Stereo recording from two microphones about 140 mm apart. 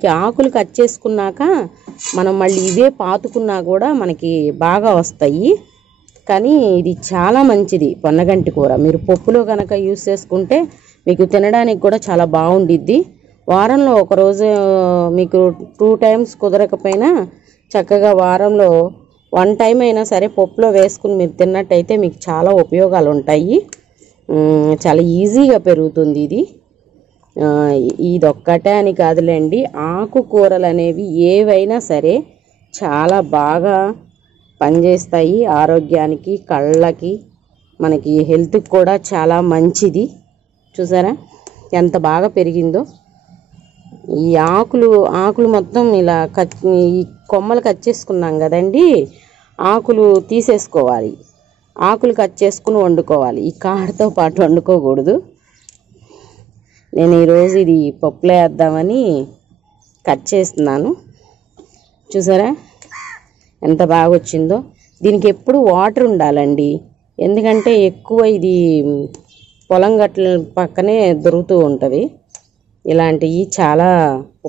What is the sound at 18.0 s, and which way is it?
Speech, centre (ahead or behind).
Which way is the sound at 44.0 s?
Centre (ahead or behind).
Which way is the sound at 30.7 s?
5° right (ahead or behind).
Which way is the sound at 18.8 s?
Centre (ahead or behind).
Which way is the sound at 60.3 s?
5° right (ahead or behind).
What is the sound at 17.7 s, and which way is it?
Speech, 20° right (ahead or behind).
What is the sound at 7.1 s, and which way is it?
Speech, 5° right (ahead or behind).